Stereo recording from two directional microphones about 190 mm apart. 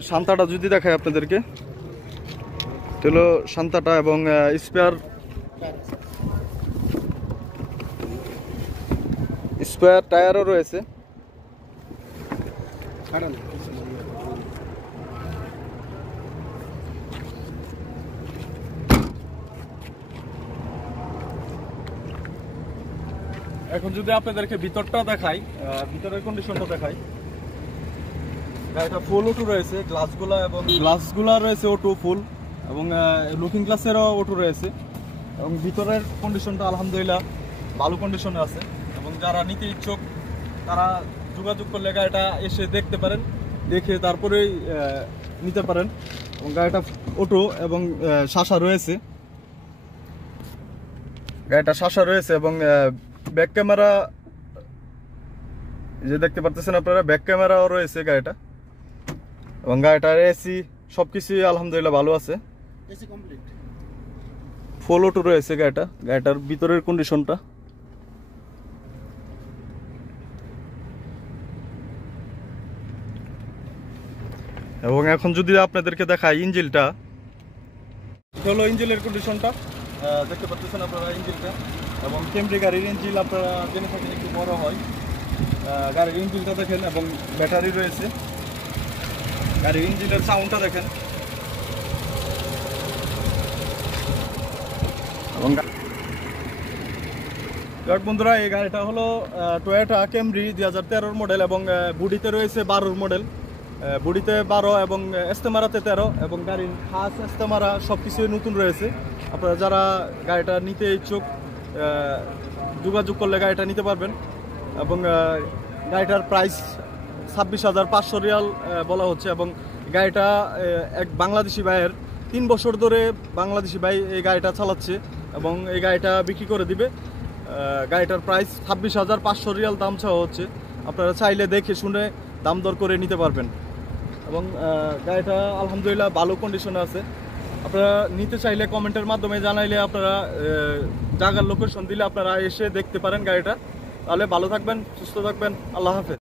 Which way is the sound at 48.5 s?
35° left (ahead or behind).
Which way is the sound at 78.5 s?
45° right (ahead or behind).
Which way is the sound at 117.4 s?
40° right (ahead or behind).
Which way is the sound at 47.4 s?
20° left (ahead or behind).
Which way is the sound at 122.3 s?
35° right (ahead or behind).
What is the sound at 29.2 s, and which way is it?
Speech, 10° left (ahead or behind).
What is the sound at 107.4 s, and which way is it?
Speech, 40° right (ahead or behind).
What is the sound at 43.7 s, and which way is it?
Speech, 15° left (ahead or behind).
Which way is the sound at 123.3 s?
15° right (ahead or behind).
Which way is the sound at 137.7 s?
Centre (ahead or behind).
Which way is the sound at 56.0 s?
5° right (ahead or behind).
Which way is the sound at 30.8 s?
20° left (ahead or behind).